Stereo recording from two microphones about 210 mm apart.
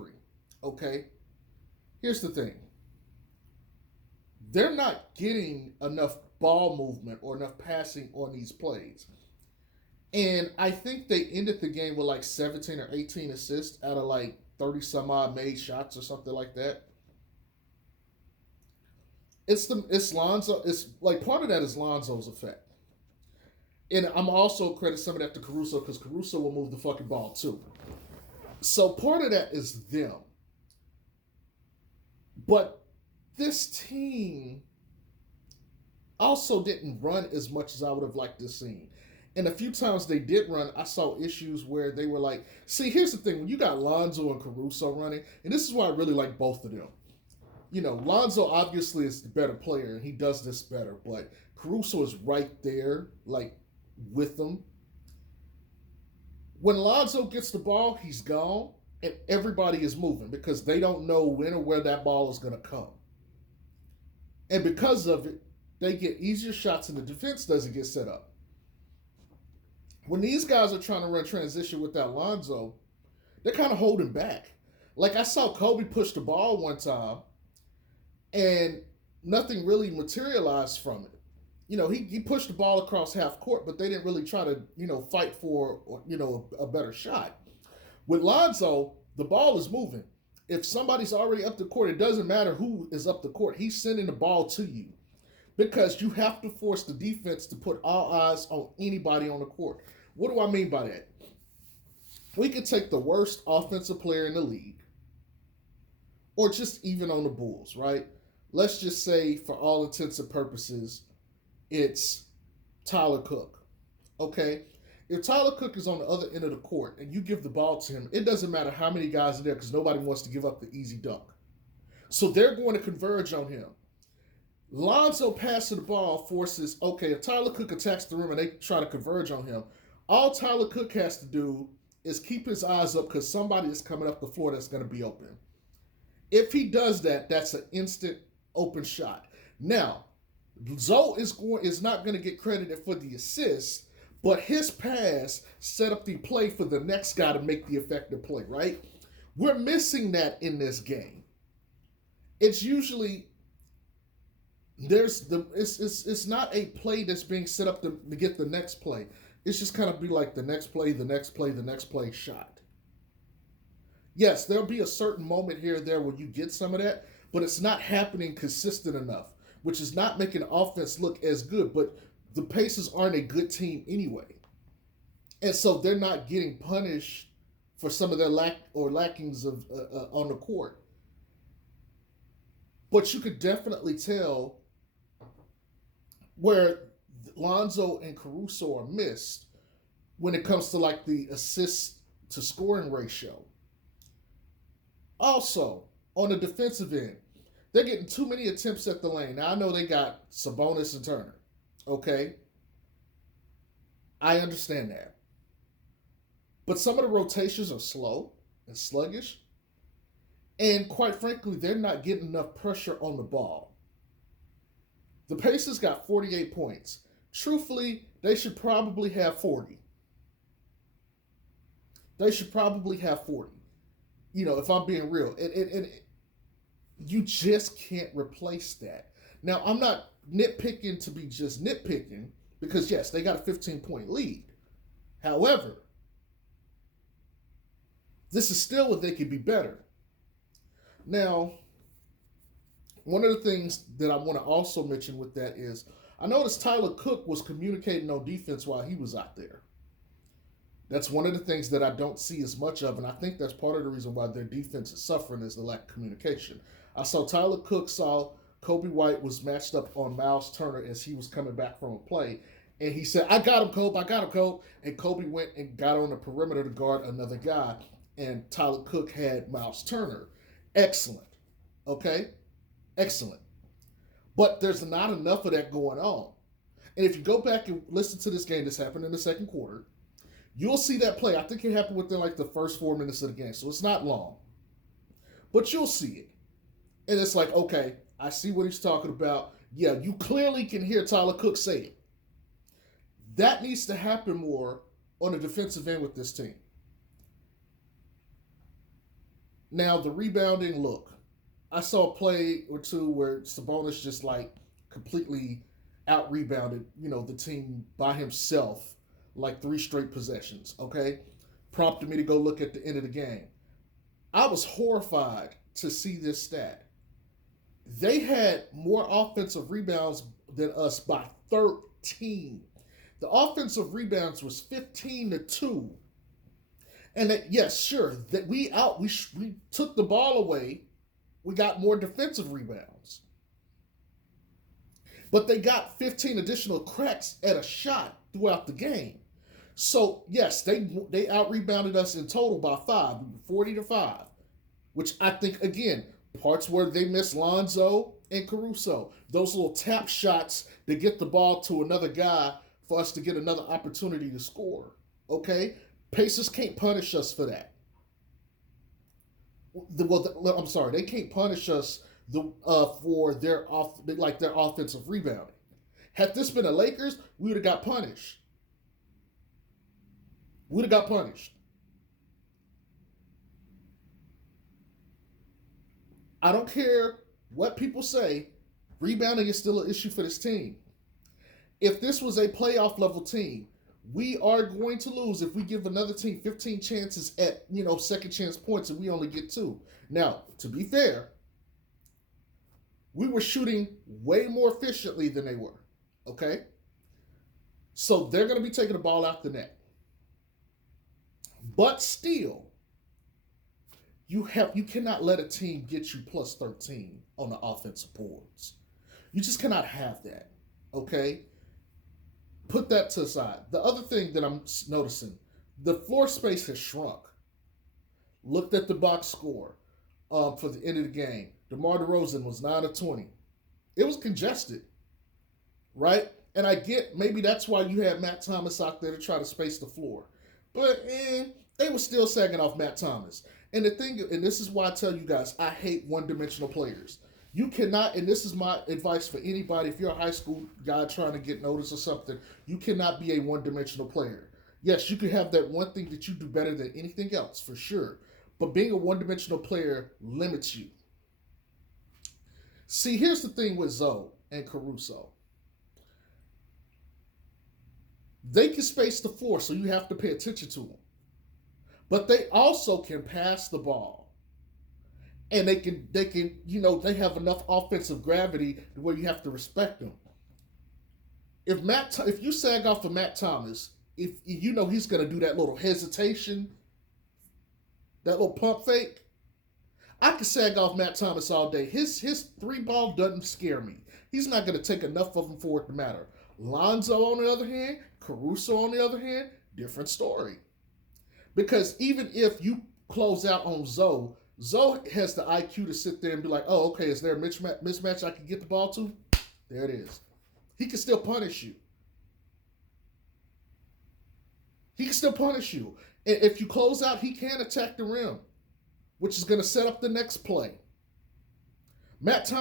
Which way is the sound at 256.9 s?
40° right (ahead or behind).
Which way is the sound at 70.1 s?
40° right (ahead or behind).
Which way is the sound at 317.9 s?
40° right (ahead or behind).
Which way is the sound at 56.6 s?
45° right (ahead or behind).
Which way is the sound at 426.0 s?
45° right (ahead or behind).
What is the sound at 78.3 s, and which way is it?
Speech, 40° right (ahead or behind).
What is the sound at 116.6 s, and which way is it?
Speech, 45° right (ahead or behind).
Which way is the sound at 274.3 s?
45° right (ahead or behind).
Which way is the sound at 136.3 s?
45° right (ahead or behind).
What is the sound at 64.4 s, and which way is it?
Speech, 45° right (ahead or behind).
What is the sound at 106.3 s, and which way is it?
Speech, 40° right (ahead or behind).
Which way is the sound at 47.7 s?
45° right (ahead or behind).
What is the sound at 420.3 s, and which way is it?
Speech, 45° right (ahead or behind).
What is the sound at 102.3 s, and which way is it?
Speech, 45° right (ahead or behind).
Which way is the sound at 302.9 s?
45° right (ahead or behind).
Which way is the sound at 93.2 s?
45° right (ahead or behind).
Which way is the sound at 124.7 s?
40° right (ahead or behind).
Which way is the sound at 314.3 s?
40° right (ahead or behind).